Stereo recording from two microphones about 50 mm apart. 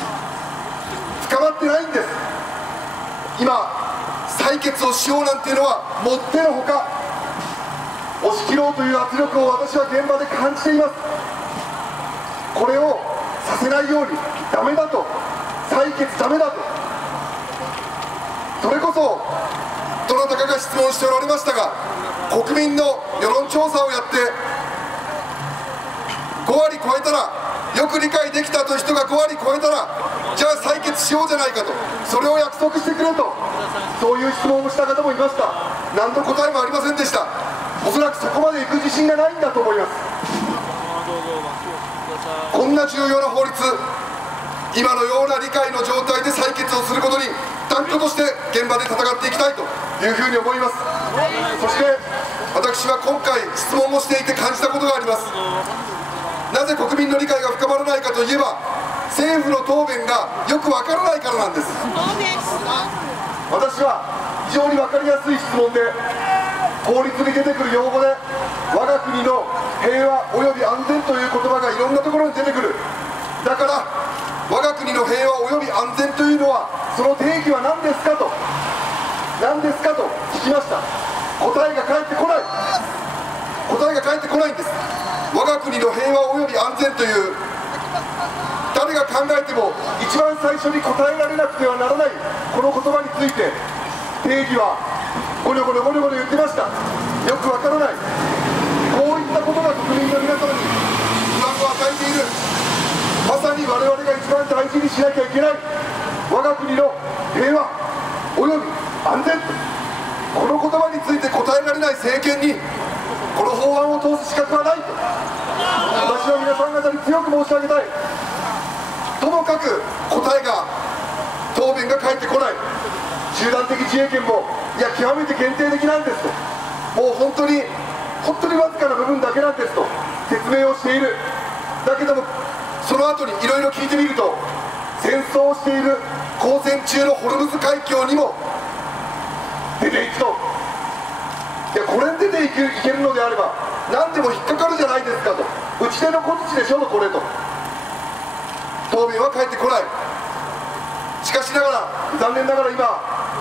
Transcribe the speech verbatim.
深まってないんです。今採決をしようなんていうのはもってのほか、押し切ろうという圧力を私は現場で感じています。これをさせないように、ダメだと、採決ダメだと、それこそどなたかが質問しておられましたが、国民の世論調査をやってごわり超えたら、よく理解できたという人がごわり超えたら、じゃあ採決しようじゃないかと、それを約束してくれと、そういう質問をした方もいました。何の答えもありませんでした。おそらくそこまで行く自信がないんだと思います。こんな重要な法律、今のような理解の状態で採決をすることに断固として現場で戦っていきたいというふうに思います。そして私は今回質問をしていて感じたことがあります。なぜ国民の理解が深まらないかといえば、政府の答弁がよくわからないからなんです。私は非常に分かりやすい質問で、法律に出てくる用語で我が国の平和および安全という言葉がいろんなところに出てくる。だから我が国の平和および安全というのは、その定義は何ですかと何ですかと聞きました。答えが返ってこない。答えが返ってこないんです。我が国の平和および安全という、誰が考えても一番最初に答えられなくてはならないこの言葉について、定義はゴニョゴニョゴニョゴニョ言ってました。よくわからない。こういったことが国民の皆様に不安を与えている。まさに我々が一番大事にしなきゃいけない我が国の平和および安全、この言葉について答えられない政権にこの法案を通す資格はないと、私は皆さん方に強く申し上げたい。ともかく答えが、答弁が返ってこない。集団的自衛権も、いや極めて限定的なんですと、もう本当に本当にわずかな部分だけなんですと説明をしている。だけどもその後にいろいろ聞いてみると、戦争をしている交戦中のホルムズ海峡にも出ていくと、いやこれに出ていけ、いけるのであれば何でも引っかかるじゃないですかと、打ち手の小槌でしょと、これと答弁は返ってこない。しかしながら残念ながら今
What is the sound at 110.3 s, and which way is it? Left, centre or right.
A man's voice, centre.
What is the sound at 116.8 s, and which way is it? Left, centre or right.
A man's voice, centre.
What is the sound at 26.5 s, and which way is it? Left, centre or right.
A woman's voice, centre.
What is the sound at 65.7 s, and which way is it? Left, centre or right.
Vehicle, centre.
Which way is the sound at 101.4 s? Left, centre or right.
Centre.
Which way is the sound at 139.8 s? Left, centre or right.
Centre.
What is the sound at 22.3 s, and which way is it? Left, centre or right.
A woman's voice, centre.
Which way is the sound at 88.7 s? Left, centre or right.
Centre.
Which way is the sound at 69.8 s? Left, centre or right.
Centre.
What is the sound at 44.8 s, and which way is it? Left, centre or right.
Speech, centre.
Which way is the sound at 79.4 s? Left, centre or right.
Centre.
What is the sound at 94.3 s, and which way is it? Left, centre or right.
A man's voice, centre.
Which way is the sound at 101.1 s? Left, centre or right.
Right.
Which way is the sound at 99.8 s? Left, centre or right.
Right.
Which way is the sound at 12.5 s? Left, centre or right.
Centre.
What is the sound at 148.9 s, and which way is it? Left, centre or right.
Speech, centre.